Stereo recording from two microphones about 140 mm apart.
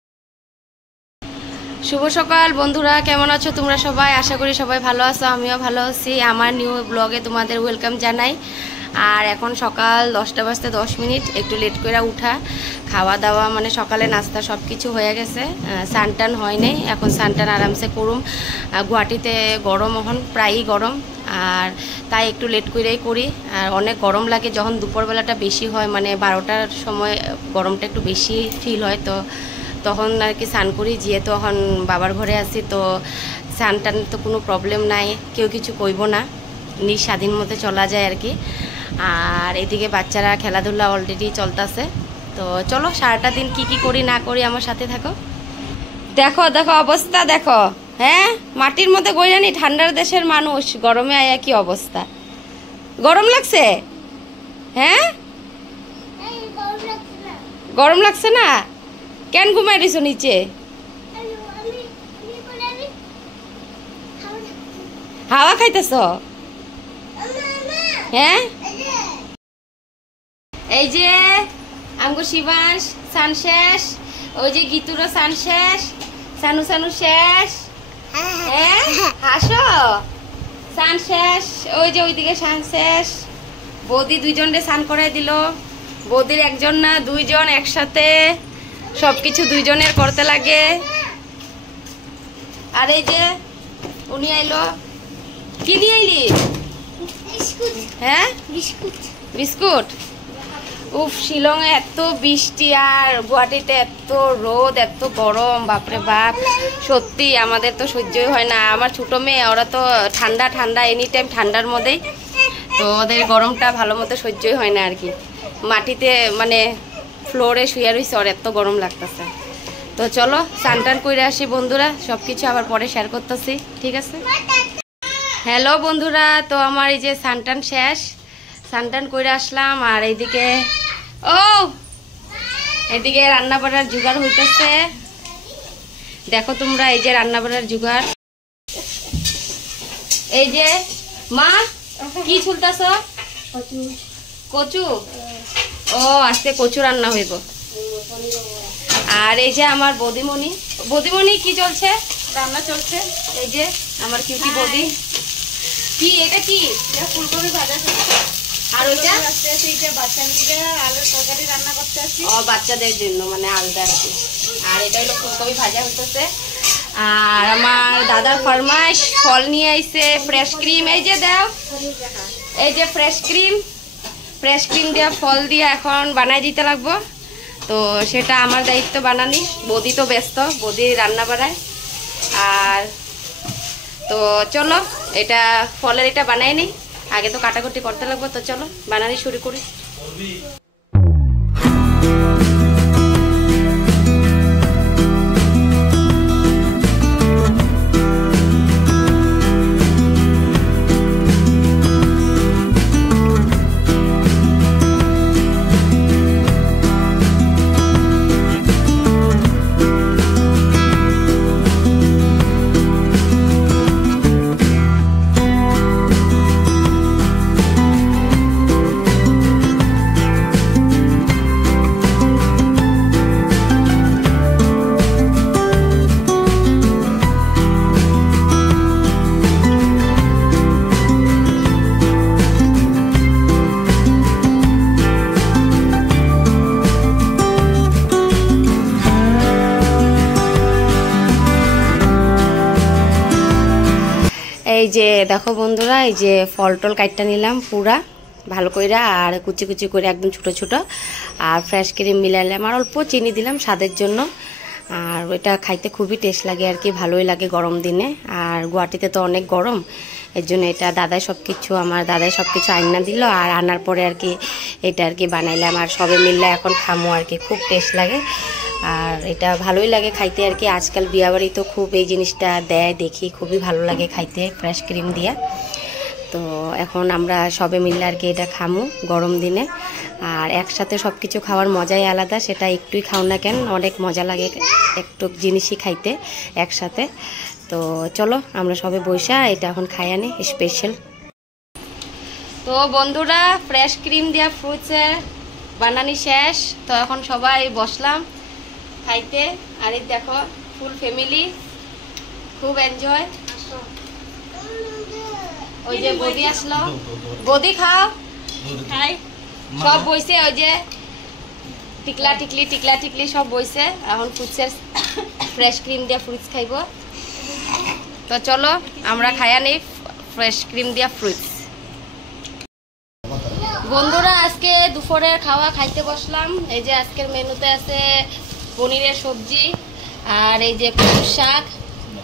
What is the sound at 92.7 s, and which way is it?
A woman's voice, 20° left (ahead or behind).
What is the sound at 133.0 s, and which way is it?
A woman's voice, 10° left (ahead or behind).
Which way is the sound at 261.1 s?
10° left (ahead or behind).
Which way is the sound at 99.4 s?
5° right (ahead or behind).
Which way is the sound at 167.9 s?
20° left (ahead or behind).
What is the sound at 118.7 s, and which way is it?
A woman's voice, 5° left (ahead or behind).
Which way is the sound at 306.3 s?
35° left (ahead or behind).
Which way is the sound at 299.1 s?
35° left (ahead or behind).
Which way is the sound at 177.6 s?
10° right (ahead or behind).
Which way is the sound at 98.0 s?
5° left (ahead or behind).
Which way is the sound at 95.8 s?
15° left (ahead or behind).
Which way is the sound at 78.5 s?
25° left (ahead or behind).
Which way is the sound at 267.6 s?
15° left (ahead or behind).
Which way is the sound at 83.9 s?
15° left (ahead or behind).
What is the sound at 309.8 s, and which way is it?
A woman's voice, 30° left (ahead or behind).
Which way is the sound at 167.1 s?
15° left (ahead or behind).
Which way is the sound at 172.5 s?
20° left (ahead or behind).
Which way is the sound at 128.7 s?
15° right (ahead or behind).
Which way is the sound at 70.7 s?
15° left (ahead or behind).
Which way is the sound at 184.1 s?
5° right (ahead or behind).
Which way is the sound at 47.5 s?
Centre (ahead or behind).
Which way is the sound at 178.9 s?
10° left (ahead or behind).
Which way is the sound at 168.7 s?
5° left (ahead or behind).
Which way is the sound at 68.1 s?
5° left (ahead or behind).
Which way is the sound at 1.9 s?
Centre (ahead or behind).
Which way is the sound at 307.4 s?
25° left (ahead or behind).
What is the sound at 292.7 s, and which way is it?
A man's voice, 5° right (ahead or behind).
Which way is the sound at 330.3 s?
40° right (ahead or behind).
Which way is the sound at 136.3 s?
Centre (ahead or behind).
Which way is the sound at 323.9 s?
20° right (ahead or behind).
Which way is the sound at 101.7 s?
10° left (ahead or behind).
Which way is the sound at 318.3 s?
10° left (ahead or behind).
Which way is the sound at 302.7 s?
30° left (ahead or behind).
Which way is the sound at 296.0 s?
5° left (ahead or behind).